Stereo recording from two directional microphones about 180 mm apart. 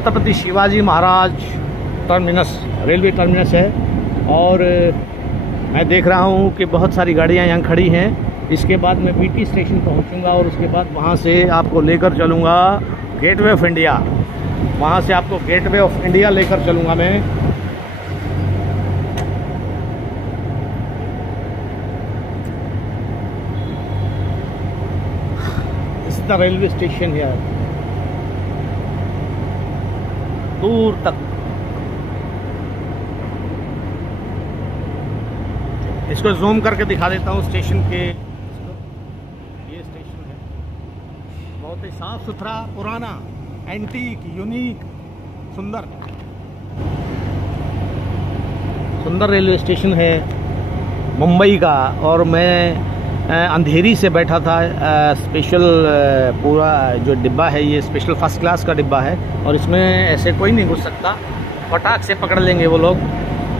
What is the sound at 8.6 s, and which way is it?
Speech, 45° left (ahead or behind).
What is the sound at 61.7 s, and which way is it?
Speech, 15° left (ahead or behind).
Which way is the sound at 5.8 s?
30° left (ahead or behind).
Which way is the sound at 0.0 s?
15° left (ahead or behind).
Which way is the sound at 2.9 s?
45° left (ahead or behind).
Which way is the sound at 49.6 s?
40° left (ahead or behind).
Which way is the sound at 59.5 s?
35° left (ahead or behind).